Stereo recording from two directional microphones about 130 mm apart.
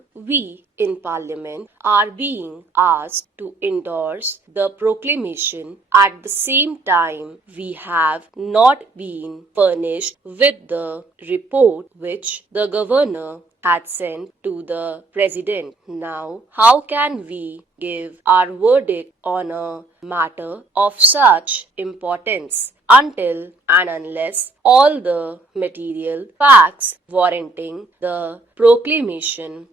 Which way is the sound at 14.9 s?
15° right (ahead or behind).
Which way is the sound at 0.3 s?
15° right (ahead or behind).